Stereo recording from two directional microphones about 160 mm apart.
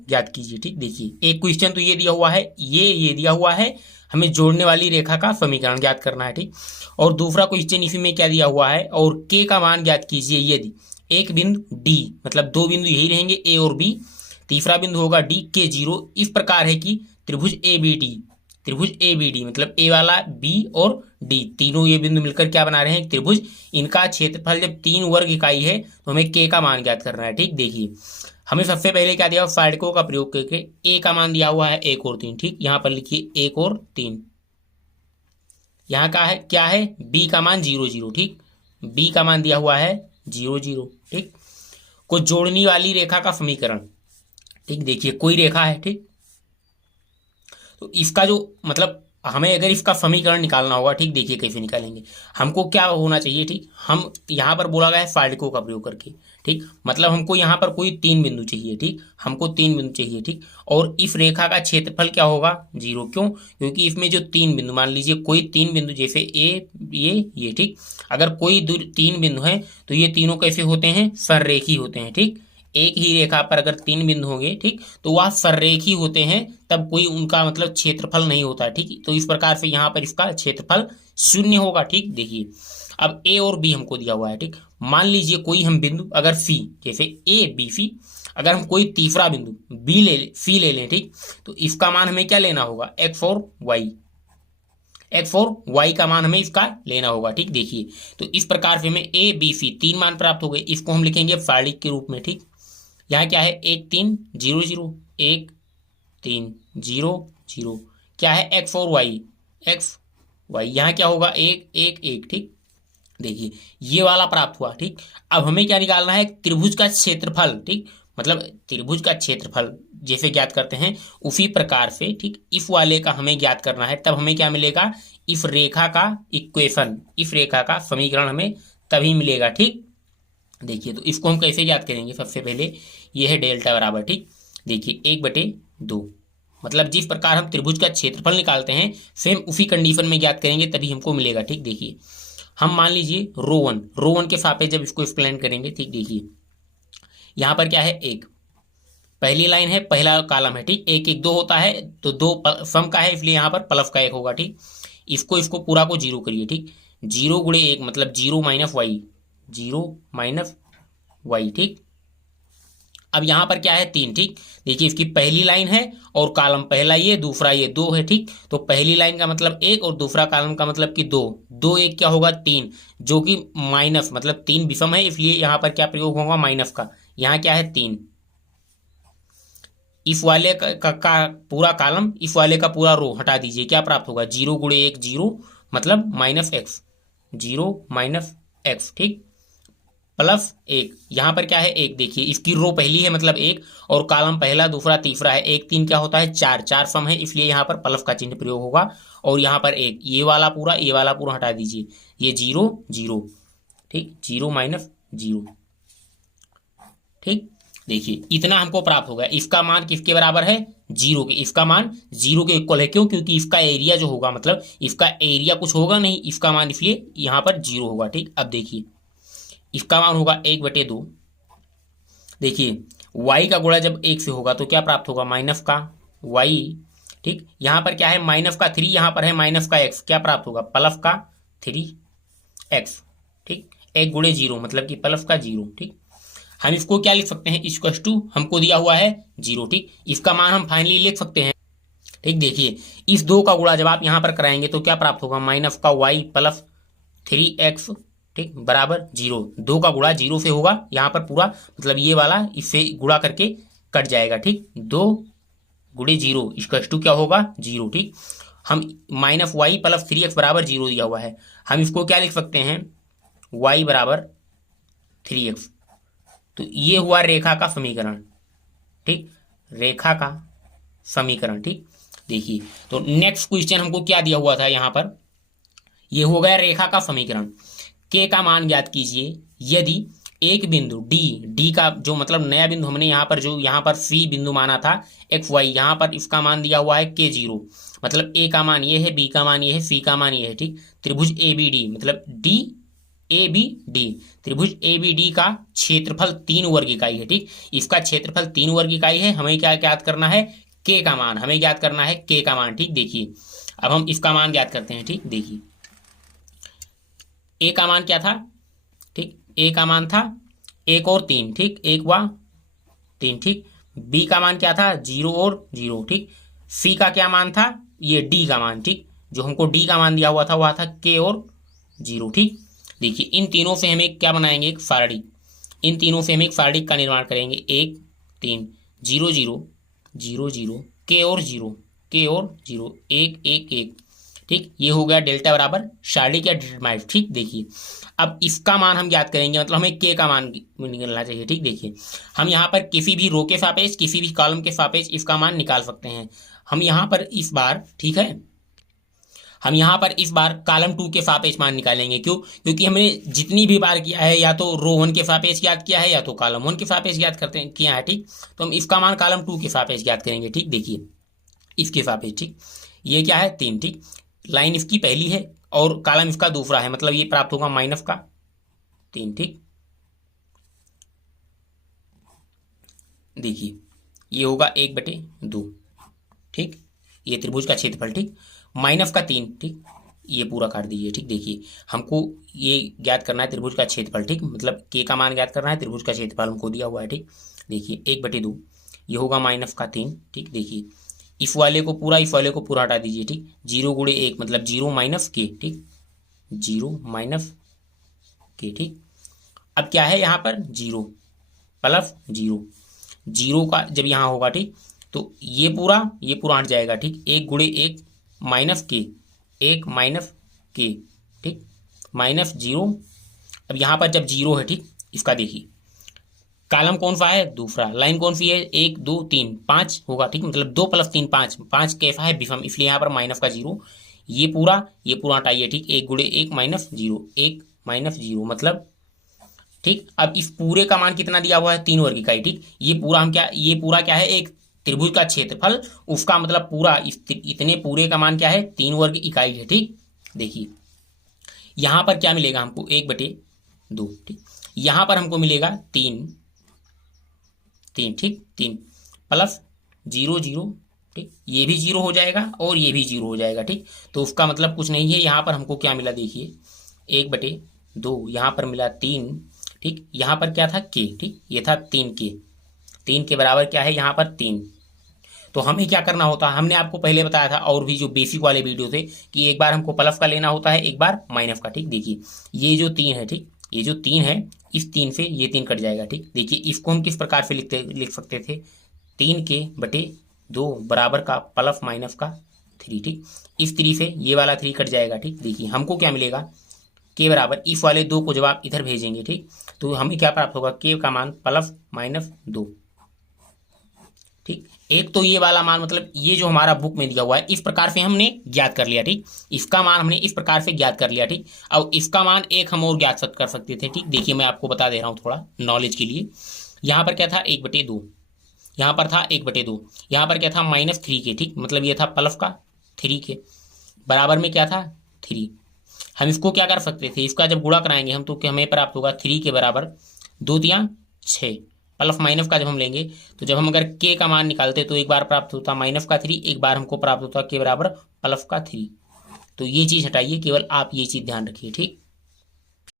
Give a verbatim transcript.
ज्ञात कीजिए। ठीक, देखिए एक क्वेश्चन तो ये दिया हुआ है, ये ये दिया हुआ है, हमें जोड़ने वाली रेखा का समीकरण ज्ञात करना है। ठीक, और दूसरा क्वेश्चन इसी में क्या दिया हुआ है, और के का मान ज्ञात कीजिए यदि एक बिंदु डी, मतलब दो बिंदु यही रहेंगे ए और बी, तीसरा बिंदु होगा डी के जीरो, इस प्रकार है कि त्रिभुज ए बी डी, त्रिभुज ए बी डी मतलब ए वाला बी और डी तीनों ये बिंदु मिलकर क्या बना रहे हैं, त्रिभुज। इनका क्षेत्रफल जब तीन वर्ग इकाई है तो हमें के का मान ज्ञात करना है। ठीक, देखिए हमें सबसे पहले क्या दिया हुआ, फाड़कों का प्रयोग करके ए का मान दिया हुआ है एक और तीन। ठीक, यहां पर लिखिए एक और तीन, यहाँ का है क्या है, बी का मान जीरो जीरो। ठीक, बी का मान दिया हुआ है जीरो जीरो। ठीक, को जोड़ने वाली रेखा का समीकरण। ठीक, देखिए कोई रेखा है, ठीक, तो इसका जो मतलब हमें अगर इसका समीकरण निकालना होगा, ठीक, देखिए कैसे निकालेंगे, हमको क्या होना चाहिए। ठीक, हम यहाँ पर बोला गया है फाड़कों का प्रयोग करके। ठीक, मतलब हमको यहाँ पर कोई तीन बिंदु चाहिए। ठीक, हमको तीन बिंदु चाहिए। ठीक, और इस रेखा का क्षेत्रफल क्या होगा, जीरो। क्यों, क्योंकि इसमें जो तीन बिंदु, मान लीजिए कोई तीन बिंदु जैसे ए ये ये ठीक, अगर कोई तीन बिंदु है तो ये तीनों कैसे होते हैं, सररेखी होते हैं। ठीक, एक ही रेखा पर अगर तीन बिंदु होंगे, ठीक, तो वह सररेखी होते हैं, तब कोई उनका मतलब क्षेत्रफल नहीं होता। ठीक, तो इस प्रकार से यहाँ पर इसका क्षेत्रफल शून्य होगा। ठीक, देखिए अब ए और बी हमको दिया हुआ है। ठीक, मान लीजिए कोई हम बिंदु अगर सी, जैसे ए बी सी, अगर हम कोई तीसरा बिंदु बी ले सी ले लें, ठीक, तो इसका मान हमें क्या लेना होगा, एक्स और वाई, एक्स और वाई का मान हमें इसका लेना होगा। ठीक, देखिए तो इस प्रकार से हमें ए बी सी तीन मान प्राप्त हो गए, इसको हम लिखेंगे फाड़क के रूप में। ठीक, यहाँ क्या है, एक तीन जीरो जीरो, एक तीन जीरो जीरो, क्या है एक्स और वाई, एक्स वाई, यहाँ क्या होगा, एक एक एक। ठीक, देखिए ये वाला प्राप्त हुआ। ठीक, अब हमें क्या निकालना है, त्रिभुज का क्षेत्रफल। ठीक, मतलब त्रिभुज का क्षेत्रफल जैसे ज्ञात करते हैं उसी प्रकार से, ठीक, इस वाले का हमें ज्ञात करना है, तब हमें क्या मिलेगा, इस रेखा का इक्वेशन, इस रेखा का समीकरण हमें तभी मिलेगा। ठीक, देखिए तो इसको हम कैसे ज्ञात करेंगे, सबसे पहले ये है डेल्टा बराबर, ठीक, देखिए एक बटे दो, मतलब जिस प्रकार हम त्रिभुज का क्षेत्रफल निकालते हैं सेम उसी कंडीशन में ज्ञात करेंगे तभी हमको मिलेगा। ठीक, देखिए हम मान लीजिए रो वन रो वन के सापेक्ष जब इसको एक्सप्लेन करेंगे, ठीक, देखिए यहाँ पर क्या है, एक पहली लाइन है, पहला कॉलम है। ठीक, एक एक दो होता है तो दो सम का है, इसलिए यहाँ पर प्लस का एक होगा। ठीक, इसको इसको पूरा को जीरो करिए। ठीक, जीरो गुणे एक मतलब zero minus Y, zero minus Y. ठीक, अब यहाँ पर क्या है, तीन। ठीक, देखिए इसकी पहली लाइन है और कॉलम पहला ये, दूसरा ये, दो है। ठीक, तो पहली लाइन का मतलब एक और दूसरा कॉलम का मतलब कि दो, दो एक क्या होगा, तीन, जो कि माइनस मतलब तीन विषम है, इसलिए यहाँ पर क्या प्रयोग होगा, माइनस का। यहाँ क्या है, तीन, इस वाले का, का, का पूरा कॉलम, इस वाले का पूरा रो हटा दीजिए, क्या प्राप्त होगा, जीरो गुणे एक जीरो मतलब minus x, zero minus x. ठीक, प्लस एक, यहाँ पर क्या है, एक, देखिए इसकी रो पहली है मतलब एक और कॉलम पहला दूसरा तीसरा है, एक तीन क्या होता है, चार, चार सम है, इसलिए यहाँ पर प्लस का चिन्ह प्रयोग होगा। और यहाँ पर एक, ये वाला पूरा ये वाला पूरा हटा दीजिए, ये जीरो जीरो, ठीक, जीरो माइनस जीरो। ठीक, देखिए इतना हमको प्राप्त होगा, इसका मान किसके बराबर है, जीरो के, इसका मान जीरो के इक्वल है। क्यों, क्योंकि इसका एरिया जो होगा मतलब इसका एरिया कुछ होगा नहीं, इसका मान इसलिए यहाँ पर जीरो होगा। ठीक, अब देखिए इसका मान होगा एक बटे दो, देखिए y का गुणा जब एक से होगा तो क्या प्राप्त होगा, माइनस का y। ठीक, यहाँ पर क्या है, माइनस का थ्री, यहाँ पर है माइनस का x, क्या प्राप्त होगा, प्लस का थ्री एक्स। ठीक, एक गुणे जीरो मतलब कि प्लस का जीरो। ठीक, हम इसको क्या लिख सकते हैं, इक्वल टू हमको दिया हुआ है जीरो। ठीक, इसका मान हम फाइनली लिख सकते हैं। ठीक, देखिए इस दो का गुणा जब आप यहाँ पर कराएंगे तो क्या प्राप्त होगा, माइनस का वाई प्लस थ्री एक्स, ठीक, बराबर जीरो। दो का गुणा जीरो से होगा, यहाँ पर पूरा मतलब ये वाला इससे गुणा करके कट जाएगा। ठीक, दो गुणे जीरो इक्वल टू क्या होगा, जीरो। ठीक, हम minus Y plus three x बराबर जीरो दिया हुआ है, हम इसको क्या लिख सकते हैं, वाई बराबर थ्री एक्स। तो ये हुआ रेखा का समीकरण। ठीक, रेखा का समीकरण। ठीक, देखिए तो नेक्स्ट क्वेश्चन हमको क्या दिया हुआ था यहाँ पर, ये हो गया रेखा का समीकरण। के का मान ज्ञात कीजिए यदि एक बिंदु डी, डी का जो मतलब नया बिंदु हमने यहाँ पर जो यहाँ पर सी बिंदु माना था एक्स वाई, यहाँ पर इसका मान दिया हुआ है के जीरो, मतलब ए का मान ये है, बी का मान ये है, सी का मान ये है। ठीक, त्रिभुज ए बी डी मतलब डी ए बी डी, त्रिभुज ए बी डी का क्षेत्रफल तीन वर्ग इकाई है। ठीक, इसका क्षेत्रफल तीन वर्ग इकाई है। हमें क्या ज्ञात करना है, के का मान, हमें ज्ञात करना है के का मान। ठीक, देखिए अब हम इसका मान ज्ञात करते हैं। ठीक, देखिए ए का मान क्या था, ठीक, ए का मान था एक और तीन, ठीक, एक व तीन। ठीक, बी का मान क्या था, जीरो और जीरो। ठीक, सी का क्या मान था, ये डी का मान। ठीक, जो हमको डी का मान दिया हुआ था वह था के और जीरो। ठीक, देखिए इन तीनों से हमें क्या बनाएंगे, एक सारणी, इन तीनों से हम एक सारणी का निर्माण करेंगे। एक तीन जीरो जीरो जीरो जीरो के और जीरो, के और जीरो, एक एक एक। ठीक, ये हो गया डेल्टा बराबर सारणी का डिटरमाइनर। ठीक, देखिए अब इसका मान हम ज्ञात करेंगे, मतलब हमें के का मान निकलना चाहिए। ठीक, देखिए हम यहाँ पर किसी भी रो के सापेक्ष, किसी भी कॉलम के सापेक्ष इसका मान निकाल सकते हैं। हम यहाँ पर इस बार, ठीक है, हम यहाँ पर इस बार कॉलम टू के सापेक्ष मान निकालेंगे। क्यों, क्योंकि हमने जितनी भी बार किया है या तो रो वन के सापेक्ष ज्ञात किया है या तो कॉलम वन के सापेक्ष ज्ञात करते हैं किया है। ठीक, तो हम इसका मान कॉलम टू के सापेक्ष ज्ञात करेंगे। ठीक, देखिए इसके सापेक्ष। ठीक, ये क्या है, तीन। ठीक, लाइन इसकी पहली है और कॉलम इसका दूसरा है, मतलब ये प्राप्त होगा माइनस का तीन। ठीक, देखिए ये होगा एक बटे दो। ठीक, ये त्रिभुज का क्षेत्रफल। ठीक, माइनस का तीन। ठीक, ये पूरा काट दीजिए। ठीक, देखिए हमको ये ज्ञात करना है त्रिभुज का क्षेत्रफल। ठीक, मतलब के का मान ज्ञात करना है, त्रिभुज का क्षेत्रफल हमको दिया हुआ है। ठीक, देखिए एक बटे दो, ये होगा माइनस का तीन। ठीक, देखिए इस वाले को पूरा, इस वाले को पूरा हटा दीजिए। ठीक, जीरो गुणे एक मतलब जीरो माइनस के। ठीक, जीरो माइनस के। ठीक, अब क्या है यहाँ पर, जीरो प्लस जीरो, जीरो का जब यहाँ होगा, ठीक, तो ये पूरा ये पूरा हट जाएगा। ठीक, एक गुणे एक माइनस के, एक माइनस के। ठीक, माइनस जीरो। अब यहाँ पर जब जीरो है, ठीक, इसका देखिए कॉलम कौन सा है, दूसरा, लाइन कौन सी है, एक दो तीन पाँच होगा। ठीक, मतलब दो प्लस तीन पाँच, पाँच कैसा है, विषम, इसलिए यहाँ पर माइनस का जीरो, ये पूरा ये पूरा हटाइए। ठीक, एक गुणे एक माइनस जीरो, एक माइनस जीरो मतलब। ठीक, अब इस पूरे का मान कितना दिया हुआ है, तीन वर्ग इकाई। ठीक, ये पूरा हम क्या, ये पूरा क्या है, एक त्रिभुज का क्षेत्रफल, उसका मतलब पूरा इस इतने पूरे का मान क्या है, तीन वर्ग इकाई है। ठीक, देखिए यहाँ पर क्या मिलेगा हमको, एक बटे दो। ठीक, यहाँ पर हमको मिलेगा तीन तीन। ठीक, तीन प्लस जीरो जीरो। ठीक, ये भी जीरो हो जाएगा और ये भी जीरो हो जाएगा। ठीक, तो उसका मतलब कुछ नहीं है। यहाँ पर हमको क्या मिला, देखिए एक बटे दो, यहाँ पर मिला तीन। ठीक, यहाँ पर क्या था, के। ठीक, ये था तीन के, तीन के बराबर क्या है यहाँ पर तीन। तो हमें क्या करना होता है, हमने आपको पहले बताया था और भी जो बेसिक वाले वीडियो थे कि एक बार हमको प्लस का लेना होता है, एक बार माइनस का। ठीक, देखिए ये जो तीन है, ठीक, ये जो तीन है, इस तीन से ये तीन कट जाएगा। ठीक, देखिए इसको हम किस प्रकार से लिखते लिख सकते थे, तीन के बटे दो बराबर का प्लस माइनस का थ्री। ठीक, इस थ्री से ये वाला थ्री कट जाएगा। ठीक, देखिए हमको क्या मिलेगा, के बराबर इस वाले दो को जब आप इधर भेजेंगे, ठीक, तो हमें क्या प्राप्त होगा, के का मान प्लस माइनस दो। ठीक, एक तो ये वाला मान, मतलब ये जो हमारा बुक में दिया हुआ है, इस प्रकार से हमने ज्ञात कर लिया। ठीक, इसका मान हमने इस प्रकार से ज्ञात कर लिया। ठीक, अब इसका मान एक हम और ज्ञात कर सकते थे। ठीक, देखिए मैं आपको बता दे रहा हूँ थोड़ा नॉलेज के लिए। यहाँ पर क्या था, एक बटे दो, यहाँ पर था एक बटे दो, यहाँ पर क्या था, माइनस थ्री के। ठीक, मतलब ये था प्लस का थ्री के, बराबर में क्या था, थ्री। हम इसको क्या कर सकते थे, इसका जब गुणा कराएंगे हम, तो क्या हमें प्राप्त होगा, थ्री के बराबर दो तिया छः, प्लस माइनस का जब हम लेंगे तो जब हम अगर के का मान निकालते तो एक बार प्राप्त होता माइनस का थ्री, एक बार हमको प्राप्त होता के बराबर प्लस का थ्री। तो ये चीज़ हटाइए, केवल आप ये चीज़ ध्यान रखिए। ठीक।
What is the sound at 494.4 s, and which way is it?
Speech, 20° left (ahead or behind).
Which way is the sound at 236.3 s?
25° left (ahead or behind).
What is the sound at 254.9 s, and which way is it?
Speech, 10° left (ahead or behind).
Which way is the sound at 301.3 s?
25° left (ahead or behind).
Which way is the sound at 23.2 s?
15° left (ahead or behind).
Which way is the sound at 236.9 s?
35° left (ahead or behind).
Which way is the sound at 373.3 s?
20° left (ahead or behind).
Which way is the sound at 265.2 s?
15° left (ahead or behind).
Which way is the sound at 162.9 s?
25° left (ahead or behind).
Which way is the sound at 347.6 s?
25° left (ahead or behind).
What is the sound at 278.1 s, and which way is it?
Speech, 25° left (ahead or behind).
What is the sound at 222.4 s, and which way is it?
Speech, 20° left (ahead or behind).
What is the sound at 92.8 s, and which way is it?
Speech, 20° left (ahead or behind).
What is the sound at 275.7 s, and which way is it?
Speech, 25° left (ahead or behind).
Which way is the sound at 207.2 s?
25° left (ahead or behind).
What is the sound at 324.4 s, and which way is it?
Speech, 30° left (ahead or behind).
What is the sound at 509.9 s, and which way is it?
Speech, 35° left (ahead or behind).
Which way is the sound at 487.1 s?
20° left (ahead or behind).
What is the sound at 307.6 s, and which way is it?
Speech, 30° left (ahead or behind).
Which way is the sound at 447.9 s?
25° left (ahead or behind).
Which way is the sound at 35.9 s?
25° left (ahead or behind).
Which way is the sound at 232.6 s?
20° left (ahead or behind).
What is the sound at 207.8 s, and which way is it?
Speech, 40° left (ahead or behind).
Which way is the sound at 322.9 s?
30° left (ahead or behind).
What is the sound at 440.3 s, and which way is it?
Speech, 25° left (ahead or behind).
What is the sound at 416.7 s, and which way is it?
Speech, 40° left (ahead or behind).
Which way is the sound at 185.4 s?
25° left (ahead or behind).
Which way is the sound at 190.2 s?
20° left (ahead or behind).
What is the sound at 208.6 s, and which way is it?
Speech, 40° left (ahead or behind).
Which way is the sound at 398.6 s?
20° left (ahead or behind).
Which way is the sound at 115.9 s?
25° left (ahead or behind).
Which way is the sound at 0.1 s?
20° left (ahead or behind).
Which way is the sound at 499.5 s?
25° left (ahead or behind).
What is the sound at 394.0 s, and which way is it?
Speech, 25° left (ahead or behind).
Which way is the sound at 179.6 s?
25° left (ahead or behind).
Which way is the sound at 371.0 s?
20° left (ahead or behind).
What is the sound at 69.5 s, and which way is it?
Speech, 15° left (ahead or behind).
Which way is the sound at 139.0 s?
25° left (ahead or behind).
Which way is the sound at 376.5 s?
40° left (ahead or behind).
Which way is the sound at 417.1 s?
35° left (ahead or behind).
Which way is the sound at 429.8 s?
20° left (ahead or behind).